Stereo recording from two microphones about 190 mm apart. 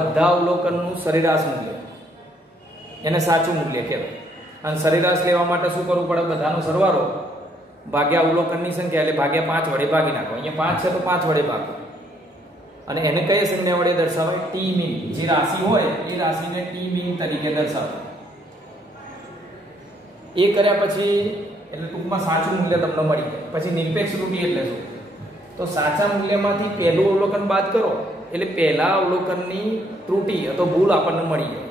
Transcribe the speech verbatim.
બધા અવલોકનનું સરેરાશ મૂલ્ય એને સાચું મૂલ્ય કહેવાય. અને સરેરાશ લેવા માટે શું કરવું પડે? બધાનો સરવાળો ભાગ્યા અવલોકનની સંખ્યા એટલે ભાગ્યા પાંચ વડે ભાગી નાખો. અહીંયા પાંચ છે તો પાંચ વડે ભાગો. અને એને કઈ સંખ્યા વડે દર્શાવાય? T mean. જે રાશિ હોય એ રાશિને ટી મીન તરીકે દર્શાવાય. એ કર્યા પછી એટલે ટૂંકમાં સાચું મૂલ્ય તમને મળી જાય. પછી નિરપેક્ષ ત્રુટી એટલે શું? તો સાચા મૂલ્યમાંથી પહેલું અવલોકન બાદ કરો એટલે પહેલા અવલોકનની ત્રુટી અથવા ભૂલ આપણને મળી જાય.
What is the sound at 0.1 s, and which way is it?
A man's voice, 5° right (ahead or behind).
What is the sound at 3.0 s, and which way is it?
A man's voice, 15° right (ahead or behind).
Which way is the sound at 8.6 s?
10° right (ahead or behind).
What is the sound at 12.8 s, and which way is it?
A man's voice, 20° right (ahead or behind).